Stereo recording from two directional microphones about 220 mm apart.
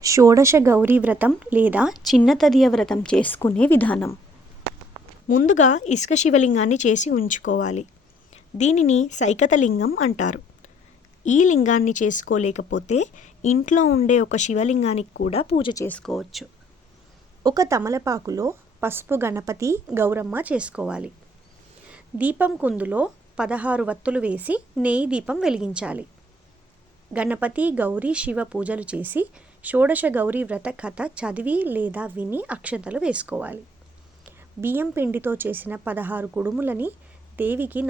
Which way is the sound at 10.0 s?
35° left (ahead or behind).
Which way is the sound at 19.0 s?
10° right (ahead or behind).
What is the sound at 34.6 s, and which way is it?
Speech, 10° right (ahead or behind).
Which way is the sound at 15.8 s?
5° left (ahead or behind).